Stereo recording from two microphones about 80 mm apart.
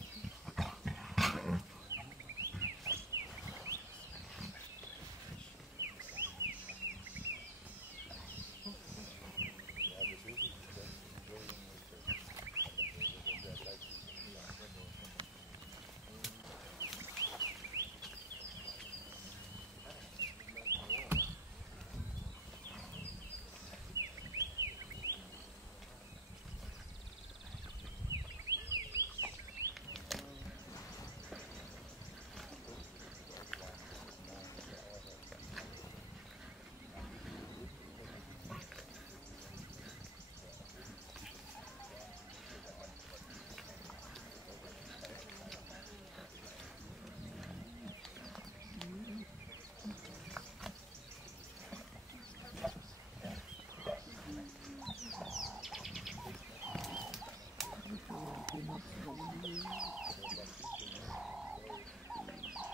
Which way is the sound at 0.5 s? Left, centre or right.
Centre.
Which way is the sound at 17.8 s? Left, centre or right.
Left.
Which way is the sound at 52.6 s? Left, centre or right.
Centre.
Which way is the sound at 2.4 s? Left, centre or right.
Right.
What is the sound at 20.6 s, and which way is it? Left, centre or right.
Bird, right.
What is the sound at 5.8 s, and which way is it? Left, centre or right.
Bird, right.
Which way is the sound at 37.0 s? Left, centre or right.
Centre.